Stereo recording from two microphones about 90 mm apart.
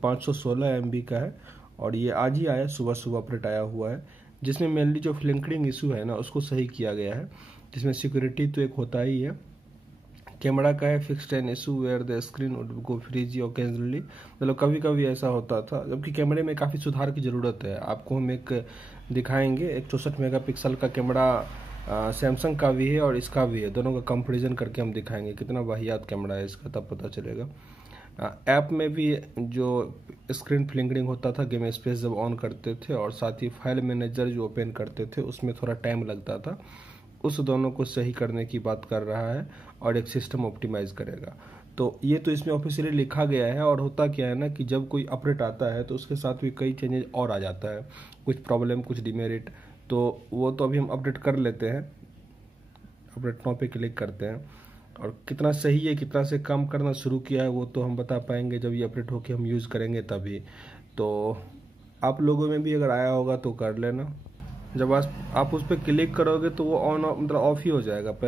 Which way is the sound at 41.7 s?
30° right (ahead or behind).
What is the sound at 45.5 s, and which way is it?
A man's voice, 40° right (ahead or behind).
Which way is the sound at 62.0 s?
35° right (ahead or behind).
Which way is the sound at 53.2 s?
15° right (ahead or behind).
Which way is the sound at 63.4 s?
20° right (ahead or behind).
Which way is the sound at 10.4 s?
10° right (ahead or behind).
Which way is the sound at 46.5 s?
20° right (ahead or behind).